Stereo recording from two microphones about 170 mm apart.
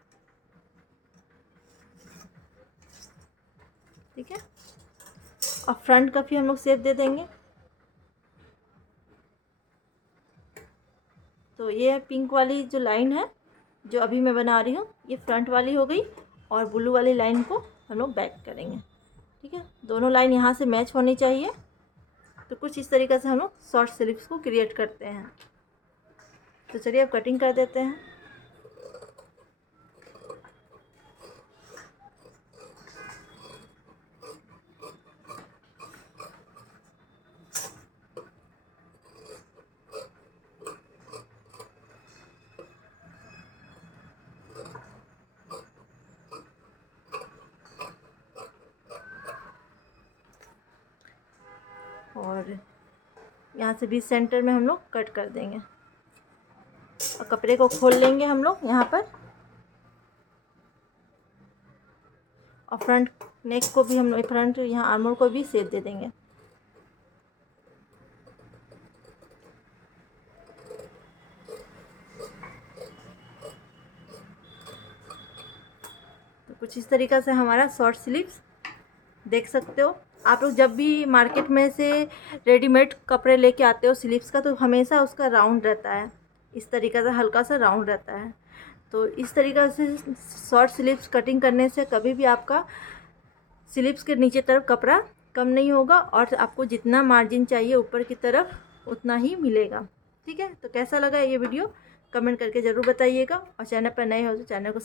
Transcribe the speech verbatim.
ठीक है। और फ्रंट का भी हम लोग शेप दे देंगे। तो ये है पिंक वाली जो लाइन है जो अभी मैं बना रही हूँ, ये फ्रंट वाली हो गई और ब्लू वाली लाइन को हम लोग बैक करेंगे। ठीक है, दोनों लाइन यहाँ से मैच होनी चाहिए। तो कुछ इस तरीके से हम लोग शॉर्ट स्लीव्स को क्रिएट करते हैं। तो चलिए अब कटिंग कर देते हैं। और यहाँ से भी सेंटर में हम लोग कट कर देंगे और कपड़े को खोल लेंगे हम लोग यहाँ पर। और फ्रंट नेक को भी हम लोग फ्रंट यहाँ आर्मर को भी शेप दे देंगे। तो कुछ इस तरीक़े से हमारा शॉर्ट स्लीव्स देख सकते हो। आप लोग जब भी मार्केट में से रेडीमेड कपड़े लेके आते हो स्लीव्स का, तो हमेशा उसका राउंड रहता है, इस तरीक़े से हल्का सा राउंड रहता है। तो इस तरीक़े से शॉर्ट स्लीव्स कटिंग करने से कभी भी आपका स्लीव्स के नीचे तरफ कपड़ा कम नहीं होगा और आपको जितना मार्जिन चाहिए ऊपर की तरफ उतना ही मिलेगा। ठीक है, तो कैसा लगा ये वीडियो कमेंट करके ज़रूर बताइएगा। और चैनल पर नए हो तो चैनल को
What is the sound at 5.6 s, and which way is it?
A woman's voice, 40° left (ahead or behind).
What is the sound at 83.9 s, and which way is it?
A woman's voice, 55° left (ahead or behind).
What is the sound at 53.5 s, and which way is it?
A woman's voice, 55° left (ahead or behind).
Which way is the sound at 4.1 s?
50° left (ahead or behind).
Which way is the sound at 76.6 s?
60° left (ahead or behind).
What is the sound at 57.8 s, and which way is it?
Speech, 35° left (ahead or behind).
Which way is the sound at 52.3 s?
55° left (ahead or behind).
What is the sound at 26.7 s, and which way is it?
A woman's voice, 50° left (ahead or behind).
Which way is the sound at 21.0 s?
30° left (ahead or behind).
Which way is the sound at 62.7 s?
40° left (ahead or behind).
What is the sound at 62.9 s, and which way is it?
Speech, 45° left (ahead or behind).